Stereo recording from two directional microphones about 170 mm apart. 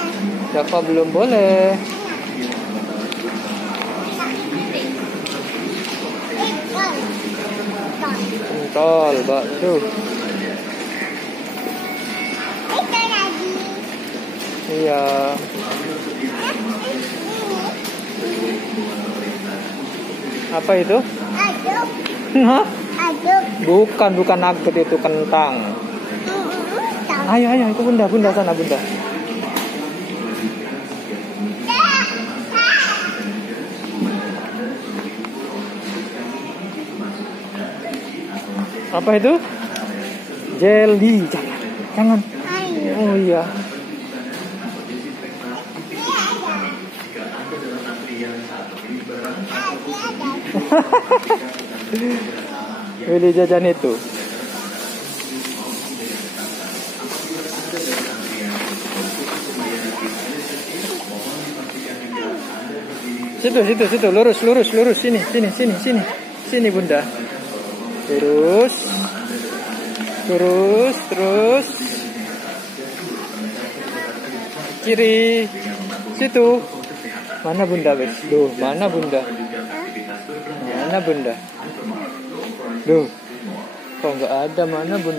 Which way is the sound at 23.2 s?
20° left (ahead or behind).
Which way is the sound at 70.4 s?
10° left (ahead or behind).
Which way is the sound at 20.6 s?
5° left (ahead or behind).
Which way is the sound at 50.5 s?
10° left (ahead or behind).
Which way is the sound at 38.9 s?
5° left (ahead or behind).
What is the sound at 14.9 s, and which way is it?
Speech, 10° left (ahead or behind).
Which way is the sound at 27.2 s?
15° left (ahead or behind).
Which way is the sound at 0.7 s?
Centre (ahead or behind).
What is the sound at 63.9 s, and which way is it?
Speech, 5° left (ahead or behind).